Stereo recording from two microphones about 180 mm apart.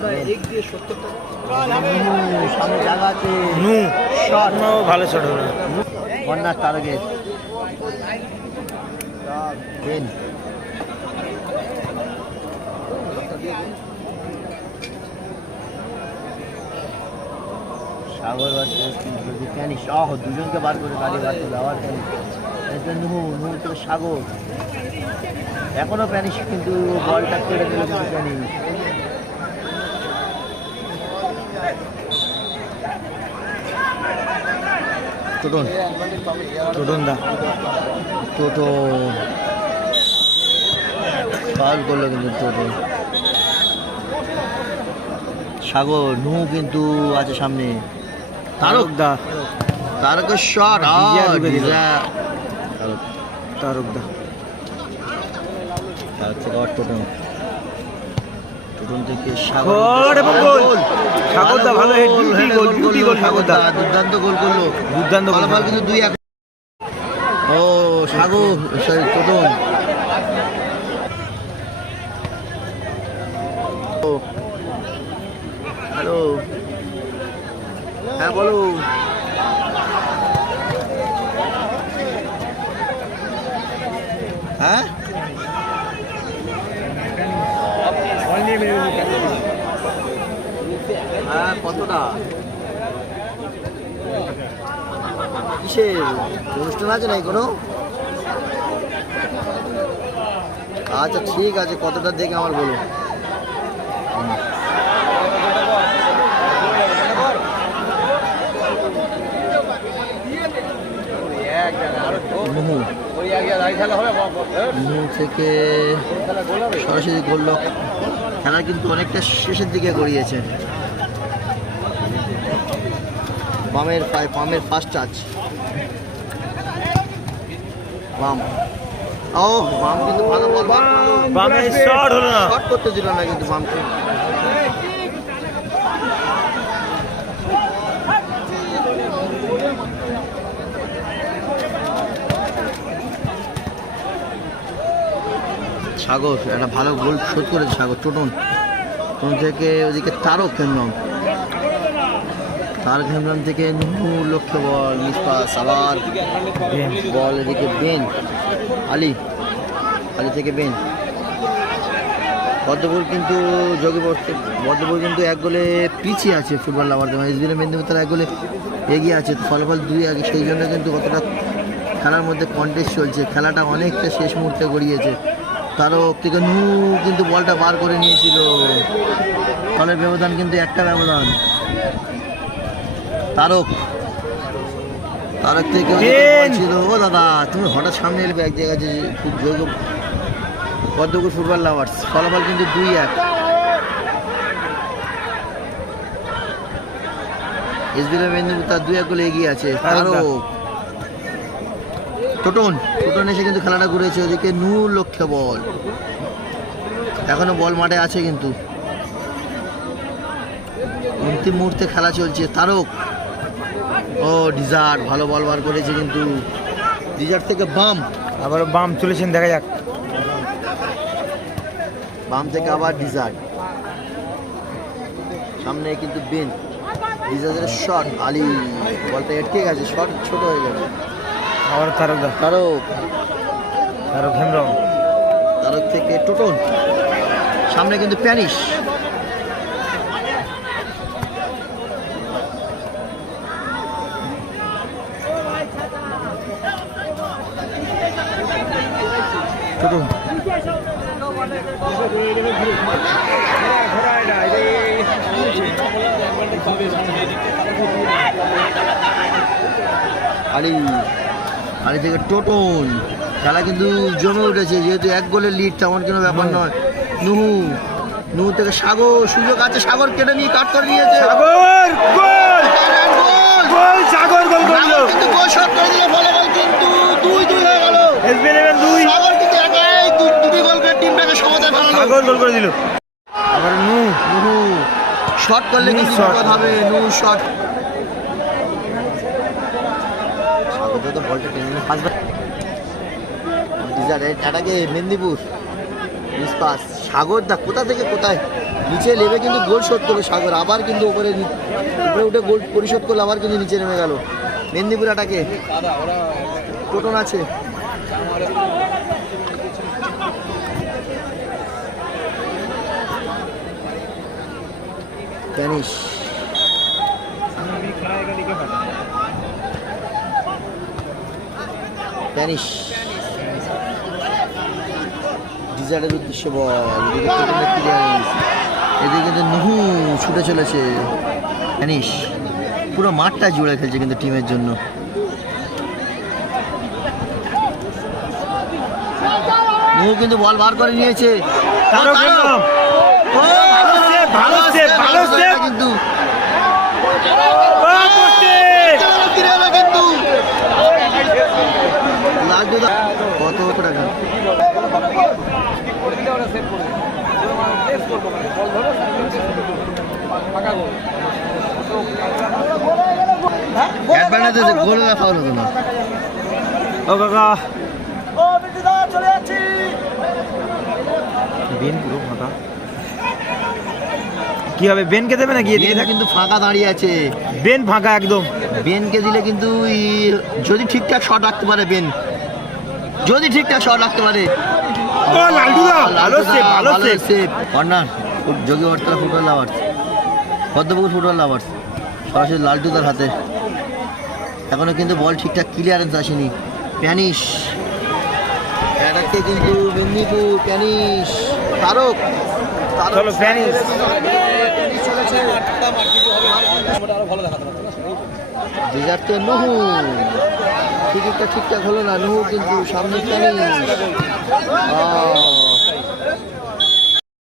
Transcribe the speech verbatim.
সামনে জায়গা আছে নু শট ভালো শট হবে কর্নার টার্গেট দেন সাগর বাচ্চা যদি ক্যানি সহ দুজনকে বার করে গাড়ি বার করে আবার ক্যানি এটা নুহু নুহু তো সাগর এখনো প্যানিশ কিন্তু বলটা কেড়ে নিল কিন্তু প্যানিশ টোটন টোটন দা টোটন ফাউল করলো কিন্তু টোটন সাগর নুহু কিন্তু আছে সামনে তারক দা তারকের শট তারক দা টোটন টোটন থেকে সাগর এবং গোল সাগর দা ভালো হেড ডিউটি গোল ডিউটি গোল সাগর দা দুর্দান্ত গোল করলো দুর্দান্ত গোল কিন্তু দুই এক ও সাগর সরি টোটন হ্যালো হ্যাঁ বলো হ্যাঁ হ্যাঁ কতটা কিসের অনুষ্ঠান আছে নাই কোনো আচ্ছা ঠিক আছে কতটা দেখে আমার বলো থেকে সরাসরি গোল খেলা কিন্তু অনেকটা শেষের দিকে গড়িয়েছে বামের পায়ে বামের ফার্স্ট টাচ বাম ও বাম কিন্তু ভালো বল বামের শট হলো না শট করতে দিল না কিন্তু বামকে সাগর একটা ভালো গোল শোধ করেছে সাগর টোটন টোটন থেকে ওদিকে তারক হেমব্রম তারক হেমব্রম থেকে নুহু লক্ষ্য বল মিস পাস আবার বল এদিকে বেন আলী আলী থেকে বেন পদ্মপুর কিন্তু যোগী পদ্মপুর কিন্তু এক গোলে পিছিয়ে আছে ফুটবল লাভার এসবিএল মেদিনীপুর তারা এক গোলে এগিয়ে আছে ফলাফল দুই আগে সেই জন্য কিন্তু কতটা খেলার মধ্যে কন্টেস্ট চলছে খেলাটা অনেকটা শেষ মুহূর্তে গড়িয়েছে তারক থেকে নু কিন্তু বলটা বার করে নিয়েছিল ফলের ব্যবধান কিন্তু একটা ব্যবধান তারক তারক থেকে ছিল ও দাদা তুমি হঠাৎ সামনে এলবে এক জায়গায় খুব যোগ্য পদ্মপুর ফুটবল লাভার্স ফলাফল কিন্তু দুই এক এসবিএল মেদিনীপুর তার দুই এক গোলে এগিয়ে আছে তারক টোটন টোটন এসে কিন্তু খেলাটা ঘুরেছে ওদিকে নূর লক্ষ্য বল এখনো বল মাঠে আছে কিন্তু অন্তিম মুহূর্তে খেলা চলছে তারক ও ডিজার্ট ভালো বল বার করেছে কিন্তু ডিজার্ট থেকে বাম আবার বাম চলেছেন দেখা যাক বাম থেকে আবার ডিজার্ট সামনে কিন্তু বিন রিজাজের শট, আলী বলতে ঠিক আছে, শট ছোট হয়ে যাবে। আবার তারক দা তারক তারক হেমরম তারক থেকে টোটন, সামনে কিন্তু প্যানিশ, টোটন আলী আলী থেকে টোটন। খেলা কিন্তু জমে উঠেছে, যেহেতু এক গোলের লিড তেমন কোনো ব্যাপার নয়। নুহু নুহু থেকে সাগর, সুযোগ আছে, সাগর কেটে নিয়ে কাট করে নিয়েছে, সাগর গোল গোল সাগর গোল করলো, কিন্তু গোল শট করে দিল, ফলে গোল কিন্তু দুই দুই হয়ে গেল। এসবি ইলেভেন দুই, সাগর কিন্তু একাই দুটি গোল করে টিমটাকে সমতায় ফেলালো, সাগর গোল করে দিল। আবার নুহু নুহু শট করলে কিন্তু শট হবে, নুহু শট, সাগর তো বলটা টেনে পাঁচবার এটাকে মেদিনীপুর পাস। সাগর দা কোথা থেকে কোথায় নিচে নেমে কিন্তু গোল শোধ করলো সাগর, আবার কিন্তু উপরে উপরে উঠে গোল পরিশোধ করলো, আবার কিন্তু নিচে নেমে গেল মেদিনীপুর। এটাকে টোটন আছে, প্যানিশ প্যানিশ ডিজার্টের উদ্দেশ্যে বল, এদিকে কিন্তু নুহু ছুটে চলেছে, প্যানিশ পুরো মাঠটা জুড়ে খেলছে কিন্তু টিমের জন্য। নুহু কিন্তু বল বার করে নিয়েছে, কিন্তু কত টাকা গোল ফাউল হতো না। ও কাকা চলে যাচ্ছি, বেন পুরো ফাঁকা, কি হবে বেনকে দেবে না গিয়ে দিয়ে, কিন্তু ফাঁকা দাঁড়িয়ে আছে, বেন ফাঁকা একদম। বেনকে দিলে কিন্তু যদি ঠিকঠাক শট রাখতে পারে, বেন যদি ঠিকঠাক শট রাখতে পারে, কর্নার যোগী বটতলা football lovers, Padmapukur football lovers সরাসরি লালটুদার হাতে। এখনো কিন্তু বল ঠিকঠাক ক্লিয়ারেন্স আসেনি। প্যানিশ এটাকে কিন্তু মেদিনীপুর, প্যানিশ তারক তারক প্যানিশ ডিজার্টে নুহু, টিকিটটা ঠিকঠাক হলো না, নুহু কিন্তু সামনে প্যানিশ।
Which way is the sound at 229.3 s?
20° right (ahead or behind).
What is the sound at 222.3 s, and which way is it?
A man's voice, 20° right (ahead or behind).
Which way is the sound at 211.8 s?
60° right (ahead or behind).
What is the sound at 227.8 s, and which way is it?
Speech, 20° right (ahead or behind).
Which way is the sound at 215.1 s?
50° right (ahead or behind).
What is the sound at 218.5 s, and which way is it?
A man's voice, centre (ahead or behind).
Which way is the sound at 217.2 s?
40° right (ahead or behind).